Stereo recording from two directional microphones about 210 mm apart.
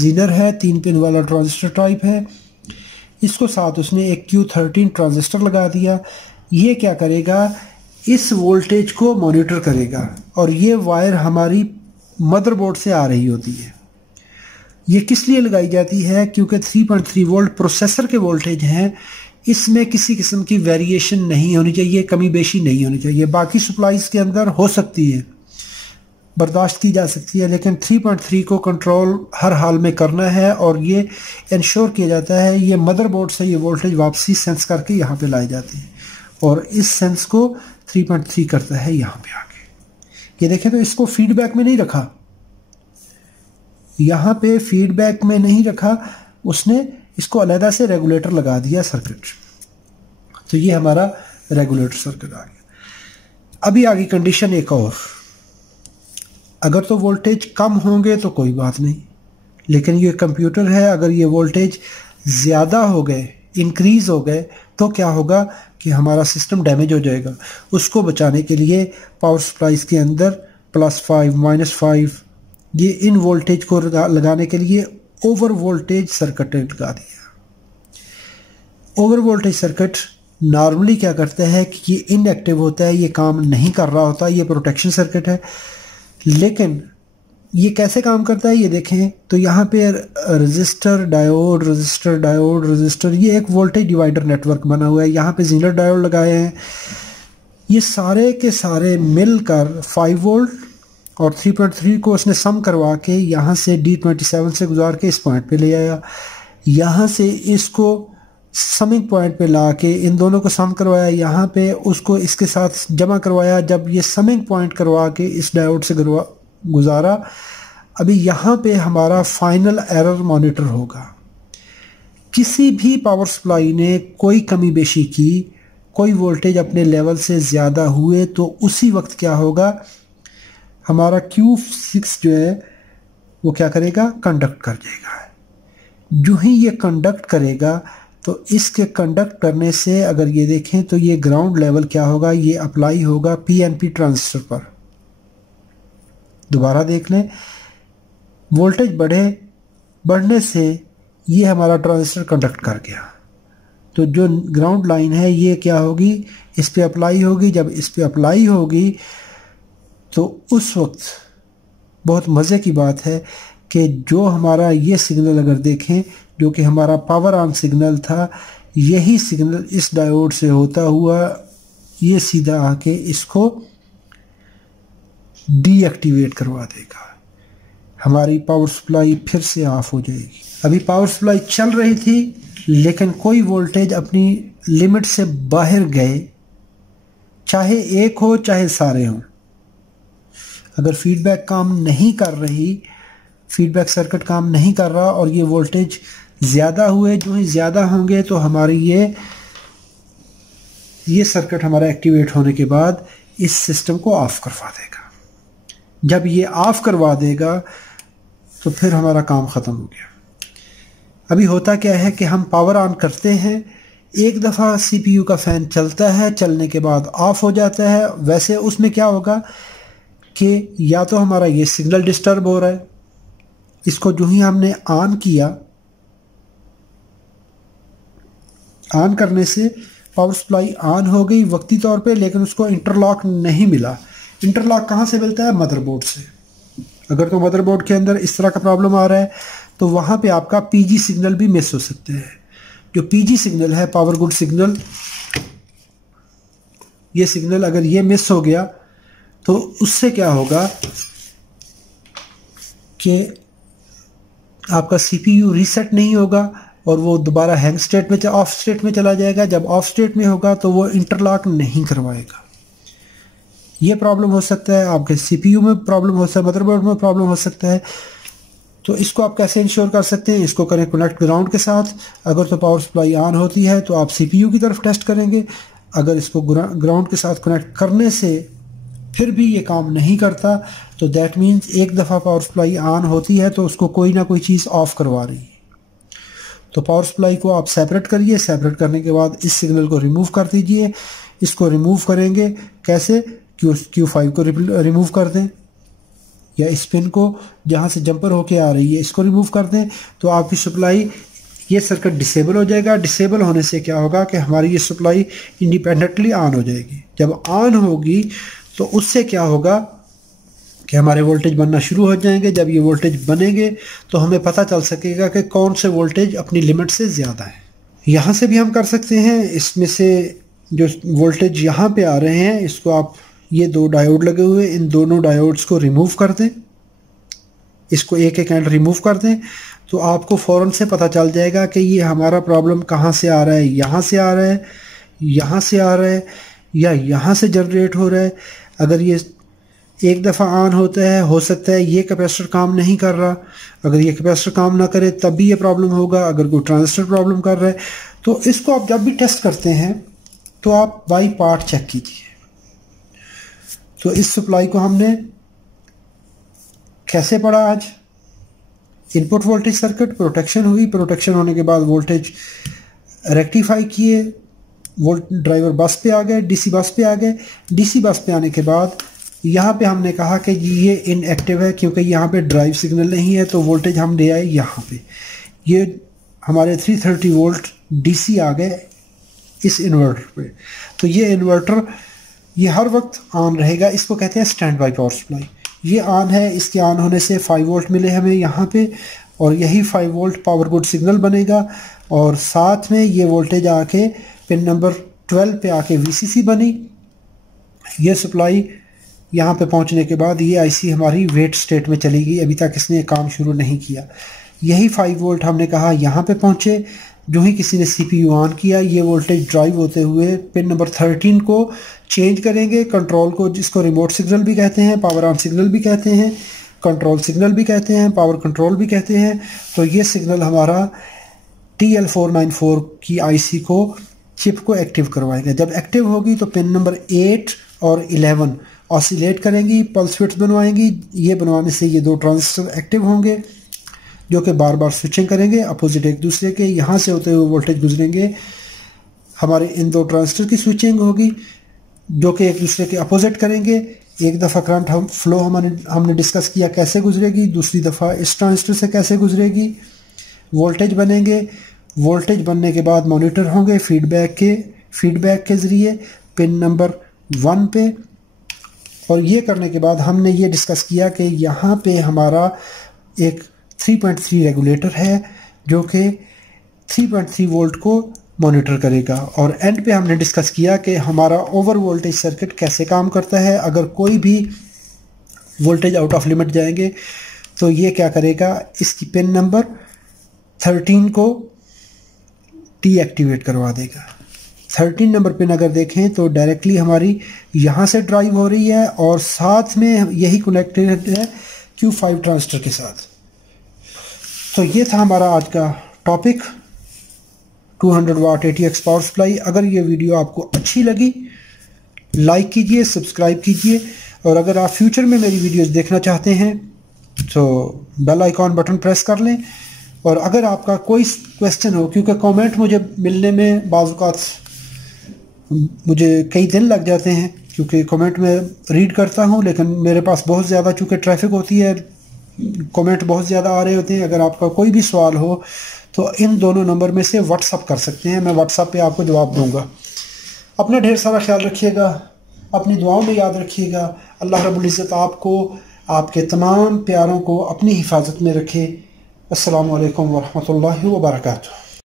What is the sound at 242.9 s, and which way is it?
Speech, 20° left (ahead or behind).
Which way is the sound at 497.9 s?
20° left (ahead or behind).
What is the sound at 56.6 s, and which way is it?
Speech, 25° left (ahead or behind).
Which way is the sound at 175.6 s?
15° left (ahead or behind).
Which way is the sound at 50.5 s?
25° left (ahead or behind).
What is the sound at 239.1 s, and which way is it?
Speech, 15° left (ahead or behind).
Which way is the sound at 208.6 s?
15° left (ahead or behind).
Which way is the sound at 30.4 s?
Centre (ahead or behind).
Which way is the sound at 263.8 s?
25° left (ahead or behind).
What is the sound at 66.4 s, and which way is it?
Speech, 5° left (ahead or behind).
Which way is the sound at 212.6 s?
20° left (ahead or behind).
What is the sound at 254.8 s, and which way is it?
Speech, 10° left (ahead or behind).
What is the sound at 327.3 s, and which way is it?
Clicking, centre (ahead or behind).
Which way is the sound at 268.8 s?
30° left (ahead or behind).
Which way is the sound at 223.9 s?
15° left (ahead or behind).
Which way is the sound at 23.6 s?
20° left (ahead or behind).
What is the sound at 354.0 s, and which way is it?
Speech, 15° left (ahead or behind).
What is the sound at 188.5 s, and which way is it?
Speech, 10° left (ahead or behind).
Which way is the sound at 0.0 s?
20° left (ahead or behind).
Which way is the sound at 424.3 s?
15° left (ahead or behind).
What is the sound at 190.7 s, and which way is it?
Speech, 25° left (ahead or behind).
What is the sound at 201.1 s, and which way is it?
Speech, 5° left (ahead or behind).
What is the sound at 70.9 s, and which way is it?
Speech, 15° left (ahead or behind).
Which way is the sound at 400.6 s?
10° left (ahead or behind).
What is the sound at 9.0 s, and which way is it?
Speech, centre (ahead or behind).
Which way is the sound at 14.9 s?
10° left (ahead or behind).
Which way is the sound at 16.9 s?
5° left (ahead or behind).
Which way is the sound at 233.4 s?
10° left (ahead or behind).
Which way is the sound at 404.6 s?
10° left (ahead or behind).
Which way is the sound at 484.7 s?
20° left (ahead or behind).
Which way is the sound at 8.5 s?
10° left (ahead or behind).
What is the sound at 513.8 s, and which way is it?
Speech, 20° left (ahead or behind).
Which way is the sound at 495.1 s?
Centre (ahead or behind).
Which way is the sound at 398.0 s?
10° left (ahead or behind).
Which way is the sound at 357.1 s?
20° left (ahead or behind).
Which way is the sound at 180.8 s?
10° left (ahead or behind).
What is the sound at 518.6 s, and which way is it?
Speech, 10° left (ahead or behind).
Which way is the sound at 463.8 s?
15° left (ahead or behind).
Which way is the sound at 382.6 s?
20° left (ahead or behind).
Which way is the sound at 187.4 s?
20° left (ahead or behind).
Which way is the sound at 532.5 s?
25° left (ahead or behind).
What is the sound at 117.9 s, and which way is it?
A woman's voice, 15° left (ahead or behind).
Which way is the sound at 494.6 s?
20° left (ahead or behind).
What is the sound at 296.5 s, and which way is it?
Speech, 25° left (ahead or behind).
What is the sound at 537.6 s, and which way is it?
Speech, 5° left (ahead or behind).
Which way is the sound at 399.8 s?
10° left (ahead or behind).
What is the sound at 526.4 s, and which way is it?
Speech, centre (ahead or behind).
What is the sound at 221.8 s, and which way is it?
Speech, 10° left (ahead or behind).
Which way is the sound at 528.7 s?
15° left (ahead or behind).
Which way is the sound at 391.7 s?
15° left (ahead or behind).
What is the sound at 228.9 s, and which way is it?
Speech, 20° left (ahead or behind).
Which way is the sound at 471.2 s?
Centre (ahead or behind).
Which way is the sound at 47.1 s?
25° left (ahead or behind).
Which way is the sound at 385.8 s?
15° left (ahead or behind).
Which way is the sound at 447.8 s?
20° left (ahead or behind).